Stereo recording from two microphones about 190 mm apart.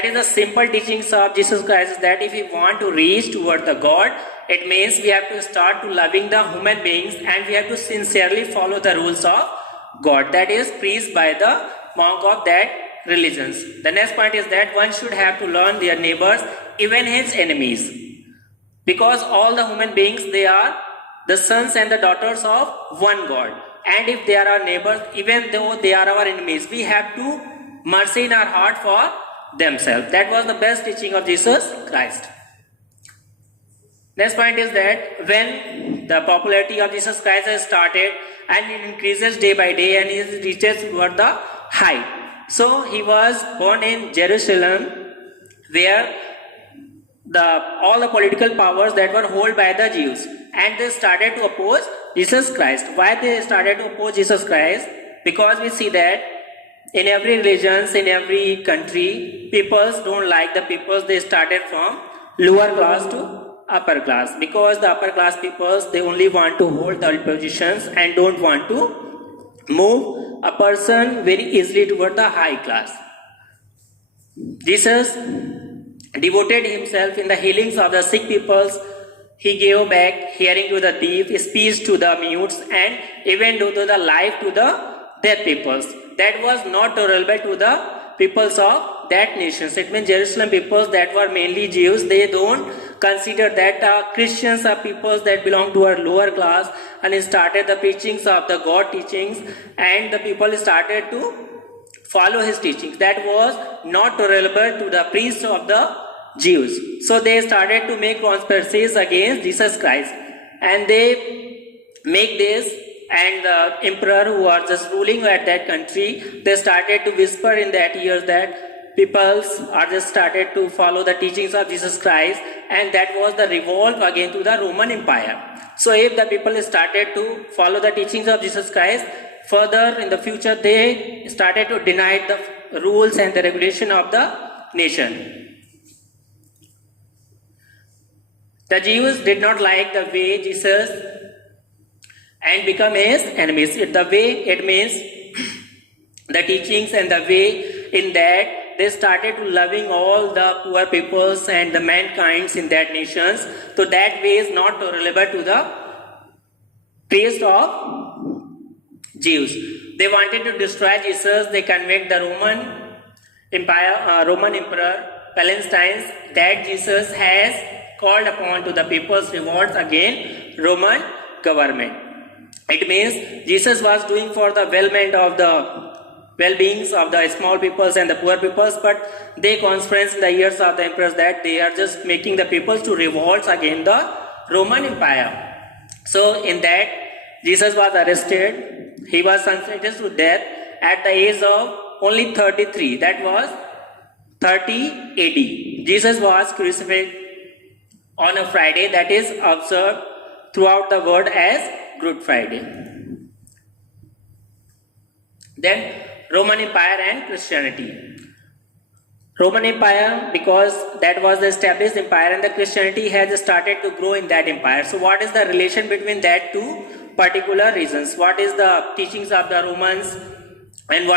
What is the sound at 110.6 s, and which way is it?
A woman's voice, 55° left (ahead or behind).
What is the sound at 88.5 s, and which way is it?
Speech, 50° left (ahead or behind).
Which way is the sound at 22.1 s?
55° left (ahead or behind).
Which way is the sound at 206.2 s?
55° left (ahead or behind).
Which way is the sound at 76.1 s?
55° left (ahead or behind).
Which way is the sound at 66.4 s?
55° left (ahead or behind).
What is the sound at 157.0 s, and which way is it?
A man's voice, 55° left (ahead or behind).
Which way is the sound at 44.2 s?
55° left (ahead or behind).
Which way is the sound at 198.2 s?
50° left (ahead or behind).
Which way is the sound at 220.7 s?
55° left (ahead or behind).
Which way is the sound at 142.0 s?
55° left (ahead or behind).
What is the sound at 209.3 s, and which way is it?
A man's voice, 50° left (ahead or behind).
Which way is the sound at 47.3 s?
55° left (ahead or behind).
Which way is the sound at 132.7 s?
50° left (ahead or behind).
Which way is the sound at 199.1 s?
50° left (ahead or behind).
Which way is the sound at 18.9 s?
50° left (ahead or behind).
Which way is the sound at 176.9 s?
50° left (ahead or behind).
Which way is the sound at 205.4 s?
50° left (ahead or behind).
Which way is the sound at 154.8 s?
50° left (ahead or behind).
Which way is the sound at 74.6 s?
50° left (ahead or behind).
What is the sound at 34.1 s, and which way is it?
A man's voice, 50° left (ahead or behind).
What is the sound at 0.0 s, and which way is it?
A woman's voice, 55° left (ahead or behind).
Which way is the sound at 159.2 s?
50° left (ahead or behind).